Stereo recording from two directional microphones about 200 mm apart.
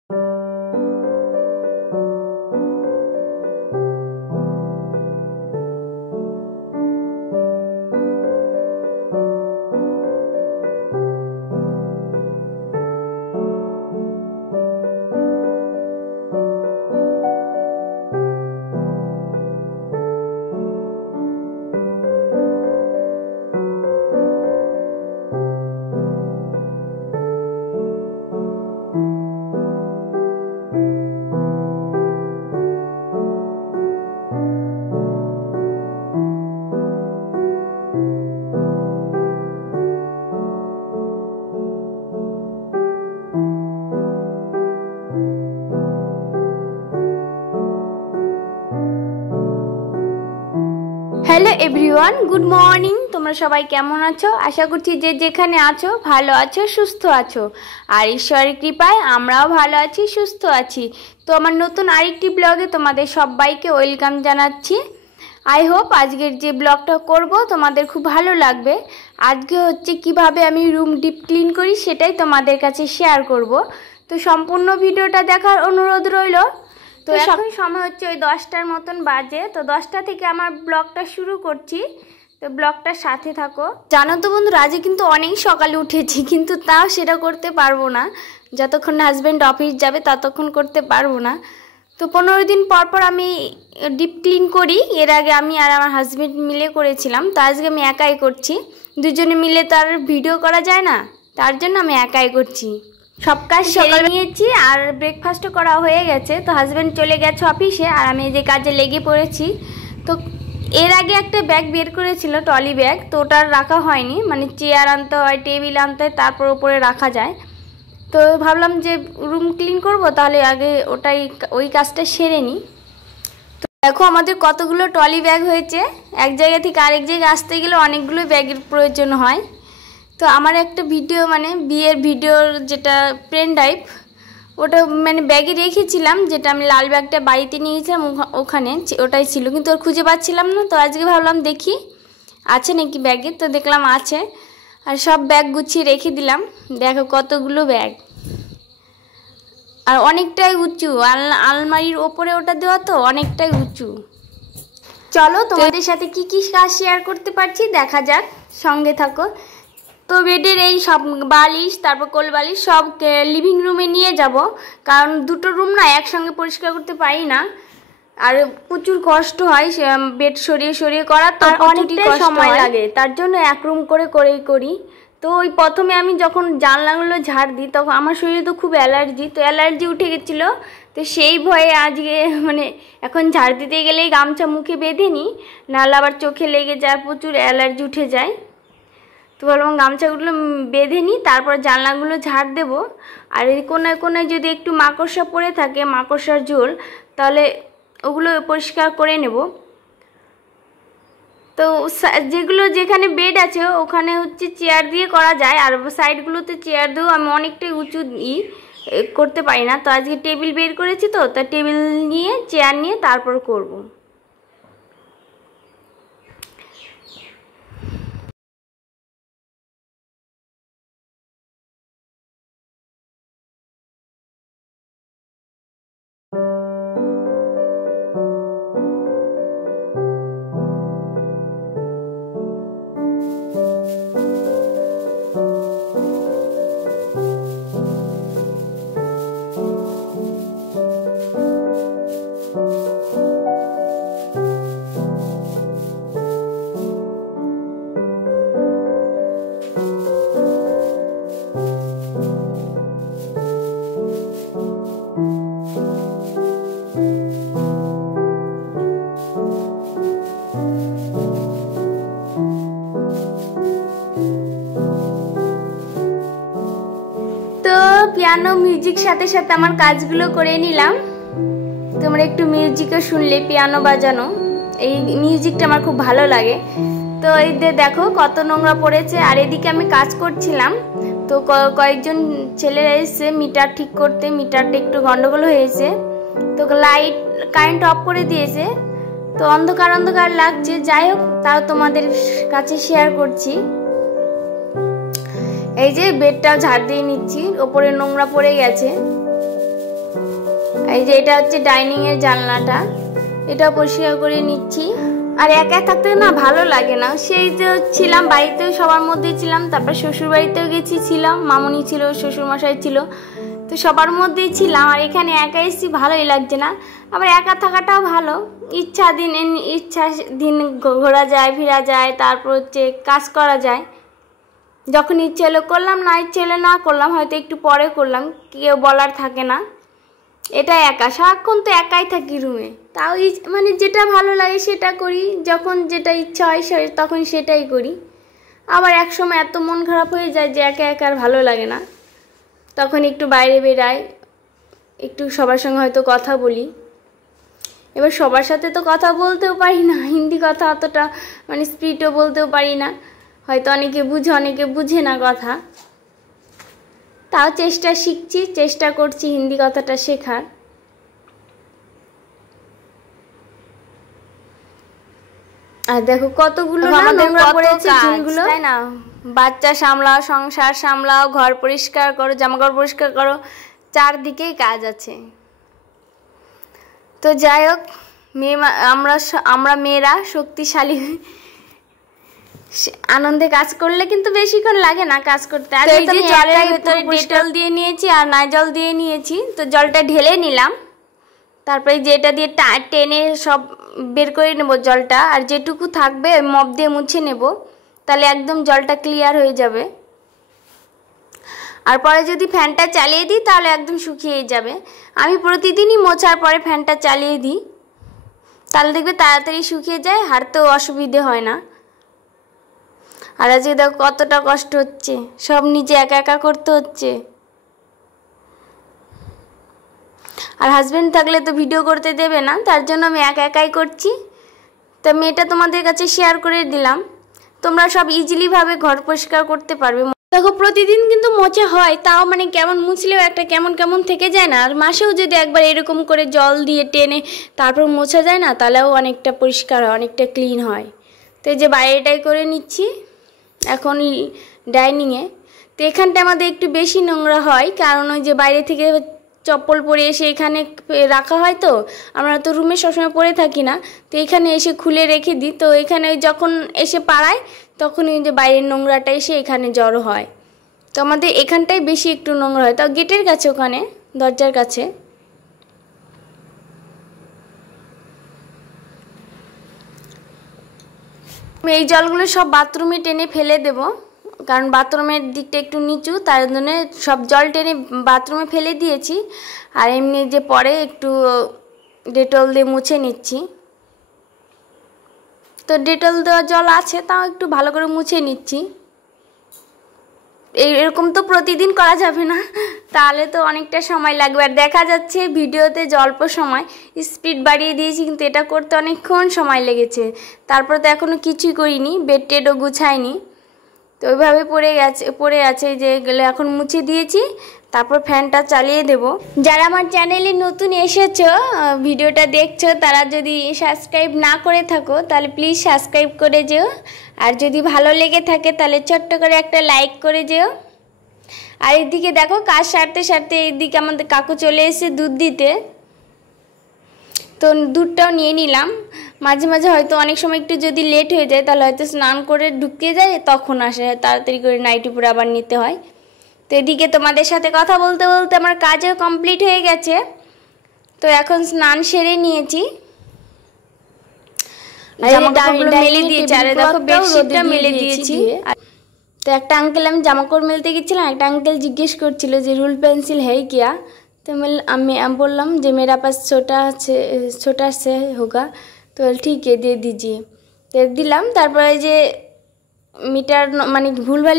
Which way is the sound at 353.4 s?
10° left (ahead or behind).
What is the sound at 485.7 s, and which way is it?
A woman's voice, 10° left (ahead or behind).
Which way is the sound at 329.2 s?
10° left (ahead or behind).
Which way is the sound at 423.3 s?
10° left (ahead or behind).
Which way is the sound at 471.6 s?
10° left (ahead or behind).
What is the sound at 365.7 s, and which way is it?
A woman's voice, 15° left (ahead or behind).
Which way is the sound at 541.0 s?
15° left (ahead or behind).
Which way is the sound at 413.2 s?
15° left (ahead or behind).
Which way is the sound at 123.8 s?
20° left (ahead or behind).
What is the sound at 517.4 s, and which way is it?
A woman's voice, 15° left (ahead or behind).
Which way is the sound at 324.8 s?
5° left (ahead or behind).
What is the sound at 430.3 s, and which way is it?
A woman's voice, 25° left (ahead or behind).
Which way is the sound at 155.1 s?
10° left (ahead or behind).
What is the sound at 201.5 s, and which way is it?
A woman's voice, centre (ahead or behind).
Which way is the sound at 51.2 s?
20° left (ahead or behind).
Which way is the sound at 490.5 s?
10° left (ahead or behind).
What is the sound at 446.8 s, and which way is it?
A woman's voice, 10° left (ahead or behind).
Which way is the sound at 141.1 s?
20° left (ahead or behind).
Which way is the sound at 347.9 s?
10° left (ahead or behind).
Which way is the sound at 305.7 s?
10° left (ahead or behind).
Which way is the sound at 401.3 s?
10° left (ahead or behind).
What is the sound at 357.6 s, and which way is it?
A woman's voice, 10° left (ahead or behind).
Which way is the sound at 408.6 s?
15° left (ahead or behind).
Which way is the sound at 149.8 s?
20° left (ahead or behind).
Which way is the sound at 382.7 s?
15° left (ahead or behind).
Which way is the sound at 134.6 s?
15° left (ahead or behind).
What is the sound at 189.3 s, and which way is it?
A woman's voice, 5° left (ahead or behind).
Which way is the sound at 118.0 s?
10° left (ahead or behind).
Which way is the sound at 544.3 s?
15° left (ahead or behind).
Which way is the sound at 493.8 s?
10° left (ahead or behind).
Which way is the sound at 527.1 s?
15° left (ahead or behind).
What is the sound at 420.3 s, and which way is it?
A woman's voice, 15° left (ahead or behind).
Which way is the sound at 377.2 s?
10° left (ahead or behind).